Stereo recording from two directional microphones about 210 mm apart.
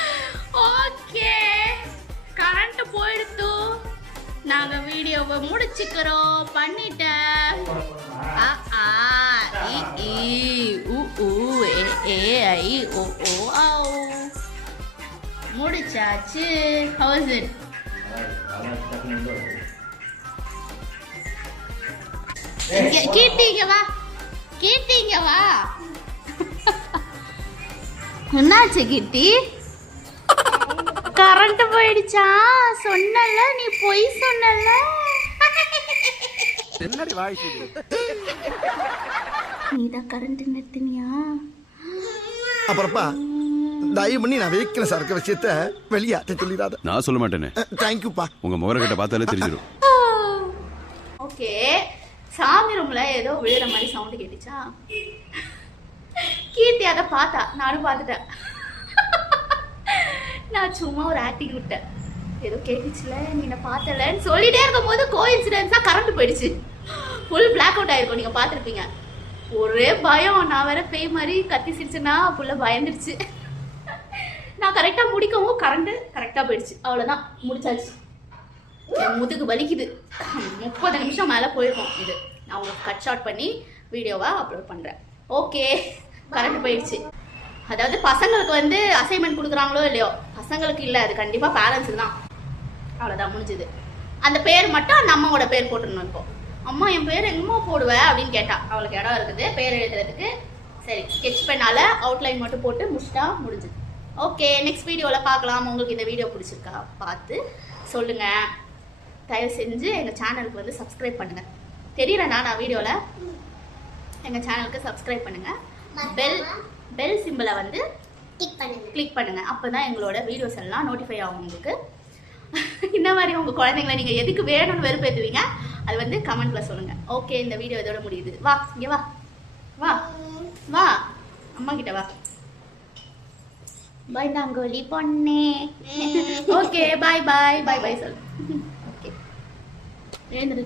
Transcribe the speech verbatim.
Okay, current போயிடுத்து. நாங்க வீடியோவை முடிச்சுக்கிறோம். பண்ணிட்டேன். ஆ ஆ இ இ உ உ ஏ ஏ ஐ ஓ ஓ ஆ முடிச்சாச்சு. How is it? கீர்த்திங்க வா, கீர்த்திங்க வா. என்னாச்சு கீர்த்தி? கரண்ட் போயிடுச்சா? சொன்னல, நீ போய் சொன்னல. நீதான் கரண்ட் நிறுத்தினியா? அப்புறப்பா தயவு பண்ணி நான் வீக்னஸா இருக்க விஷயத்த வெளியாட்ட சொல்லிடாத. நான் சொல்ல மாட்டேனே. தேங்க்யூப்பா. உங்க முகரக்கிட்ட பார்த்தாலே தெரிஞ்சிடும். ஓகே, சாமி ரூம்ல ஏதோ விழுற மாதிரி சவுண்ட் கேட்டுச்சா? கீர்த்தி அதை பார்த்தா, நானும் பார்த்துட்டேன். நான் சும்மா ஒரு ஆக்டிங் விட்டேன். ஏதோ கேட்டுச்சுல, நீ என்ன பார்த்தலன்னு சொல்லிட்டே இருக்கும் போது கோஇன்சிடென்ஸா கரண்ட் போயிடுச்சு. ஃபுல் பிளாக் அவுட் ஆயிருக்கும். நீங்க பார்த்துருப்பீங்க. ஒரே பயம். நான் வேற பேய் மாதிரி கத்தி சிரிச்சுன்னா ஃபுல்லா பயந்துடுச்சு. நான் கரெக்டா முடிக்கவும் கரண்ட் கரெக்டா போயிடுச்சு. அவ்வளவுதான், முடிச்சாச்சு. என் முதுகு வலிக்குது. முப்பது நிமிஷம் மேல போயிருக்கோம். இது நான் உங்களுக்கு கட் ஷார்ட் பண்ணி வீடியோவா அப்லோட் பண்றேன். ஓகே, கரண்ட் போயிடுச்சு. அதாவது பசங்களுக்கு வந்து அசைன்மெண்ட் கொடுக்குறாங்களோ இல்லையோ, பசங்களுக்கு இல்லை, அது கண்டிப்பா பேரண்ட்ஸுக்கு தான். அவ்வளோதான், முடிஞ்சுது. அந்த பேர் மட்டும் அந்த அம்மாவோட பேர் போட்டுருணும். இப்போ அம்மா என் பேர் எங்கம்மா போடுவேன் அப்படின்னு கேட்டா, அவளுக்கு இடம் இருக்குது பேர் எழுதுறதுக்கு. சரி, ஸ்கெட்ச் பெண்ணால அவுட்லைன் மட்டும் போட்டு முடிச்சுட்டா முடிஞ்சுது. ஓகே, நெக்ஸ்ட் வீடியோவில் பார்க்கலாம். உங்களுக்கு இந்த வீடியோ பிடிச்சிருக்கா பார்த்து சொல்லுங்க. தயவு செஞ்சு எங்கள் சேனலுக்கு வந்து சப்ஸ்கிரைப் பண்ணுங்க. தெரியலண்ணா நான் வீடியோவில் எங்கள் சேனலுக்கு சப்ஸ்கிரைப் பண்ணுங்க. பெல் பெல் சிம்பிளை வந்து கிளிக் பண்ணுங்க கிளிக் பண்ணுங்க அப்போ தான் எங்களோட வீடியோஸ் எல்லாம் நோட்டிஃபை ஆகும் உங்களுக்கு. இந்த மாதிரி உங்கள் குழந்தைங்களை நீங்கள் எதுக்கு வேணும்னு வெறுப்பேற்றுவீங்க, அது வந்து கமெண்ட்ல சொல்லுங்க. ஓகே, இந்த வீடியோ இதோட முடியுது. வா இங்கே வா வா வா அம்மா கிட்ட வா. பாய் தாங்கோலி பொண்ணே. ஓகே, பாய் பாய் பாய் பாய் சொல்லு. ஓகே, எழுந்துரு.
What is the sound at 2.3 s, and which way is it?
Music, 65° left (ahead or behind).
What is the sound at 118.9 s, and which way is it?
A woman's voice, centre (ahead or behind).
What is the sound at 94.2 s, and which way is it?
A woman's voice, centre (ahead or behind).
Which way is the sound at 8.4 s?
55° left (ahead or behind).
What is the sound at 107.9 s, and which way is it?
A woman's voice, centre (ahead or behind).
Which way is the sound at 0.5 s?
65° left (ahead or behind).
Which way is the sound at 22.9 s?
35° left (ahead or behind).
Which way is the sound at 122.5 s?
Centre (ahead or behind).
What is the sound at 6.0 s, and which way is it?
A woman's voice, 55° left (ahead or behind).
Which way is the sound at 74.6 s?
Centre (ahead or behind).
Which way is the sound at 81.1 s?
Centre (ahead or behind).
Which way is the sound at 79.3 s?
5° left (ahead or behind).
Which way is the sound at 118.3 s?
20° right (ahead or behind).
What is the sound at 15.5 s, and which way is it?
Speech, 60° left (ahead or behind).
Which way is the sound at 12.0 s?
55° left (ahead or behind).